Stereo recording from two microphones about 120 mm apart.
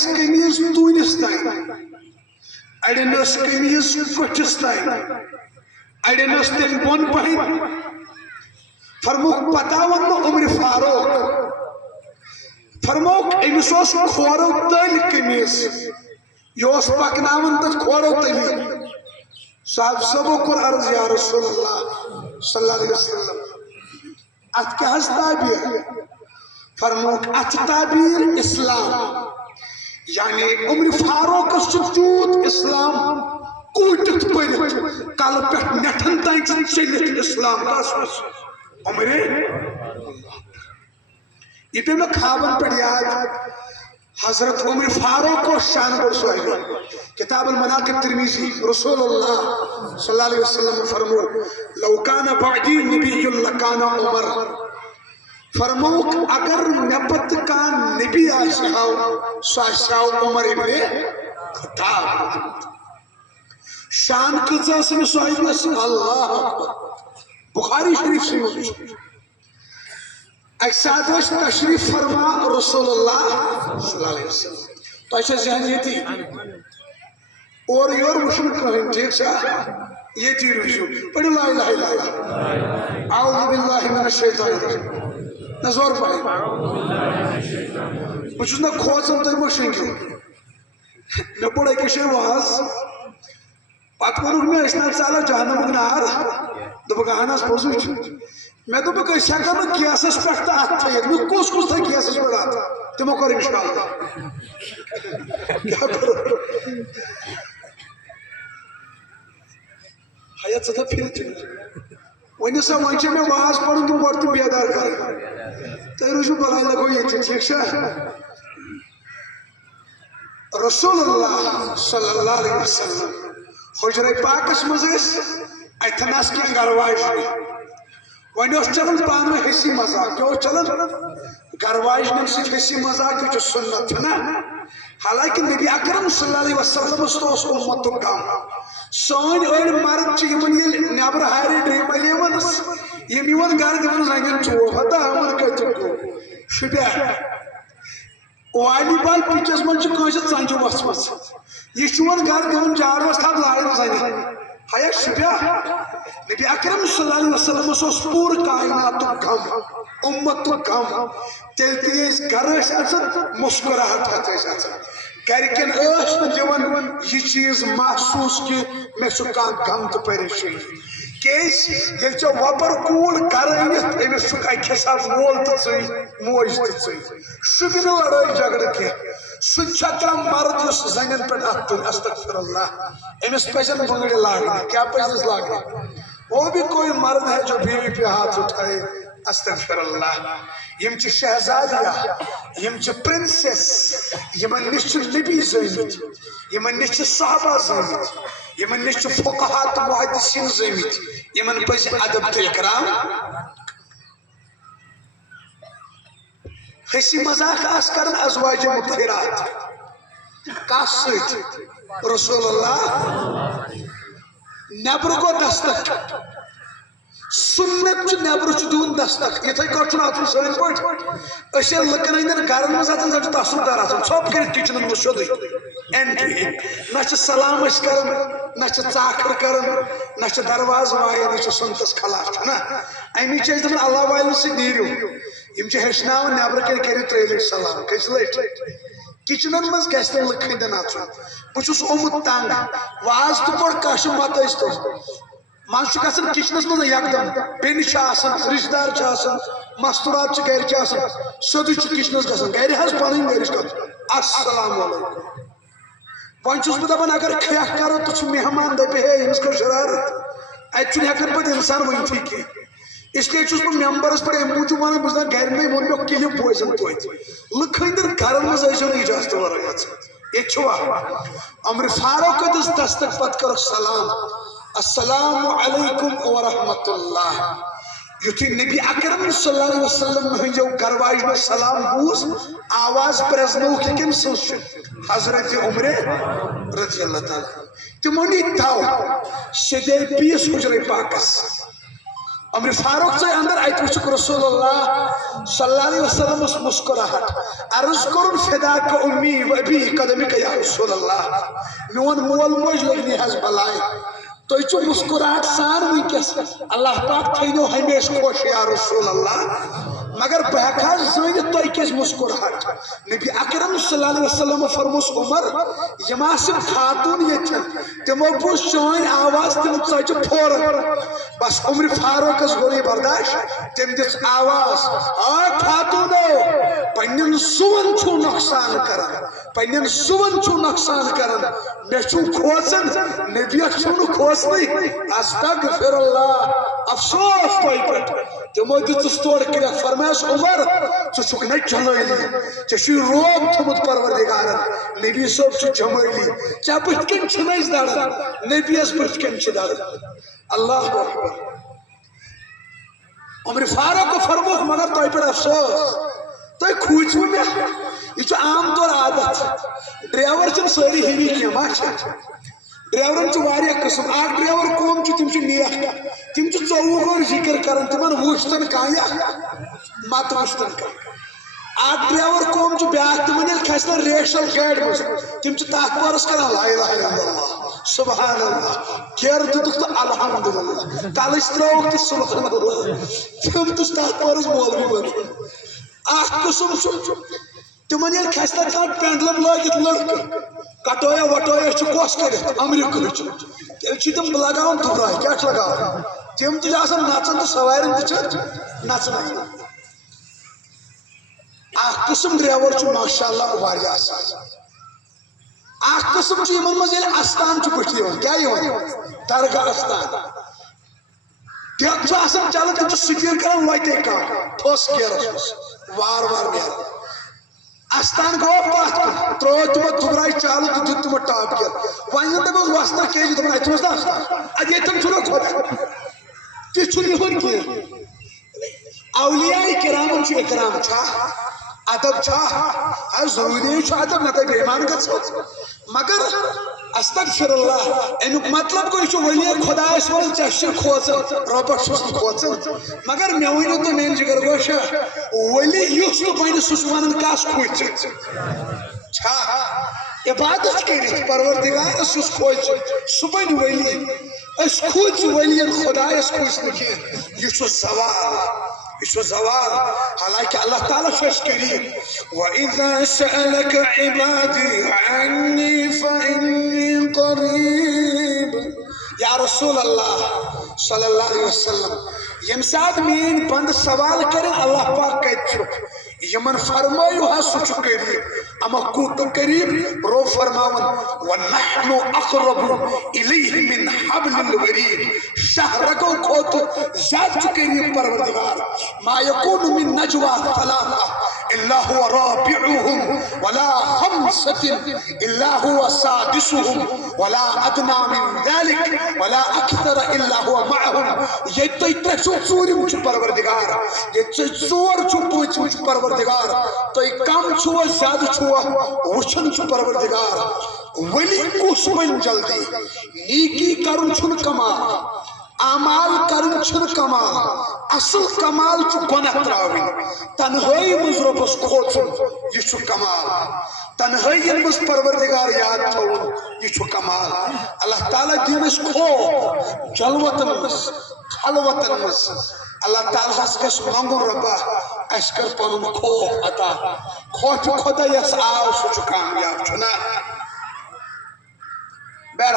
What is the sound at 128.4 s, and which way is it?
A man's voice, 60° left (ahead or behind).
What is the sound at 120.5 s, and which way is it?
A man's voice, 65° left (ahead or behind).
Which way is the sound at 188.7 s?
60° left (ahead or behind).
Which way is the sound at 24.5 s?
60° left (ahead or behind).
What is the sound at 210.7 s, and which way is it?
A man's voice, 60° left (ahead or behind).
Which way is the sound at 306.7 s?
60° left (ahead or behind).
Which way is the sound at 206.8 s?
60° left (ahead or behind).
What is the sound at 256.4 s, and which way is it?
A man's voice, 65° left (ahead or behind).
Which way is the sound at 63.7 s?
60° left (ahead or behind).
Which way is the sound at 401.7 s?
60° left (ahead or behind).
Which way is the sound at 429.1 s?
65° left (ahead or behind).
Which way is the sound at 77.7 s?
60° left (ahead or behind).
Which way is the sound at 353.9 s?
50° left (ahead or behind).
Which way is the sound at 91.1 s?
55° left (ahead or behind).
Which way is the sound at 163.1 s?
65° left (ahead or behind).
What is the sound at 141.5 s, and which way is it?
A man's voice, 60° left (ahead or behind).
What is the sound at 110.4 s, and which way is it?
A man's voice, 65° left (ahead or behind).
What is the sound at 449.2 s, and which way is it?
A man's voice, 65° left (ahead or behind).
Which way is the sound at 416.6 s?
60° left (ahead or behind).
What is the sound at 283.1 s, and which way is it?
A man's voice, 60° left (ahead or behind).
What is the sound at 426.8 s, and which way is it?
A man's voice, 70° left (ahead or behind).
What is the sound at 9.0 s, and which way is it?
A man's voice, 60° left (ahead or behind).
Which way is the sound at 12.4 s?
65° left (ahead or behind).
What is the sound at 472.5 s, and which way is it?
Speech, 55° left (ahead or behind).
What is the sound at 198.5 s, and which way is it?
A man's voice, 55° left (ahead or behind).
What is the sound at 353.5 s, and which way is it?
A man's voice, 55° left (ahead or behind).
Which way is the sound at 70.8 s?
60° left (ahead or behind).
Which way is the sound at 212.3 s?
60° left (ahead or behind).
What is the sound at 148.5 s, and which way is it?
A man's voice, 60° left (ahead or behind).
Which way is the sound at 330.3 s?
60° left (ahead or behind).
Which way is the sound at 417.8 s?
60° left (ahead or behind).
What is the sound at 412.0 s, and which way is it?
A man's voice, 60° left (ahead or behind).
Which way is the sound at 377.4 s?
60° left (ahead or behind).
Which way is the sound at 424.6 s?
65° left (ahead or behind).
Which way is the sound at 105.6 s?
65° left (ahead or behind).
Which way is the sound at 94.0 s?
65° left (ahead or behind).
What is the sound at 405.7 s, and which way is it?
A man's voice, 65° left (ahead or behind).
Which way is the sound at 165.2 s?
55° left (ahead or behind).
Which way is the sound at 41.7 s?
65° left (ahead or behind).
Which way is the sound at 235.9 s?
60° left (ahead or behind).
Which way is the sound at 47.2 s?
65° left (ahead or behind).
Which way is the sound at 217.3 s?
60° left (ahead or behind).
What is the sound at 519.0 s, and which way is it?
A man's voice, 55° left (ahead or behind).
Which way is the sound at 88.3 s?
60° left (ahead or behind).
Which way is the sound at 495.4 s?
55° left (ahead or behind).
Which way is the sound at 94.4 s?
70° left (ahead or behind).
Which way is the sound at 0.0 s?
60° left (ahead or behind).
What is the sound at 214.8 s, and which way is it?
A man's voice, 60° left (ahead or behind).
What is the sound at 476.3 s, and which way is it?
Speech, 55° left (ahead or behind).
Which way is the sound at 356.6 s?
60° left (ahead or behind).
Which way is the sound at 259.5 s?
60° left (ahead or behind).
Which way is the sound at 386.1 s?
60° left (ahead or behind).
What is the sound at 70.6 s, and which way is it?
A man's voice, 60° left (ahead or behind).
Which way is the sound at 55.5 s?
60° left (ahead or behind).